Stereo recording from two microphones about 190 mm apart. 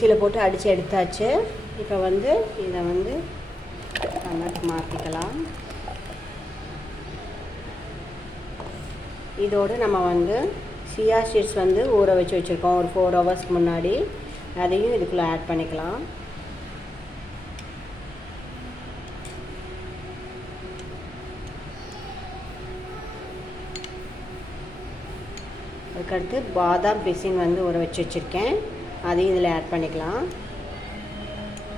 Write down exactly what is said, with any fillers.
மிக்ஸியில் போட்டு அடித்து எடுத்தாச்சு. இப்போ வந்து இதை வந்து டம்ளருக்கு மாற்றிக்கலாம். இதோடு நம்ம வந்து சியா சீட்ஸ் வந்து ஊற வச்சு வச்சுருக்கோம் ஒரு ஃபோர் ஹவர்ஸ்க்கு முன்னாடி. அதையும் இதுக்குள்ளே ஆட் பண்ணிக்கலாம். அதுக்கடுத்து பாதாம் பிசின் வந்து ஊற வச்சு வச்சுருக்கேன், அதையும் இதில் ஆட் பண்ணிக்கலாம்.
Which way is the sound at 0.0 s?
Centre (ahead or behind).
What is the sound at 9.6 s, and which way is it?
Speech, 5° left (ahead or behind).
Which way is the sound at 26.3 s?
5° left (ahead or behind).